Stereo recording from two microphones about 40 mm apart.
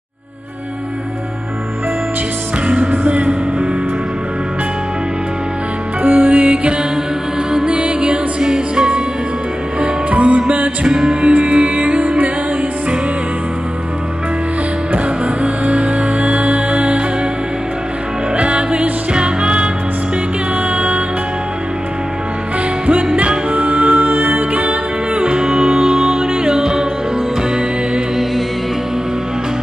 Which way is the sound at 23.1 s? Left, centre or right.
Right.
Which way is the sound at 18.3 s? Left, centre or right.
Right.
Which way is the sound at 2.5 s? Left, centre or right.
Right.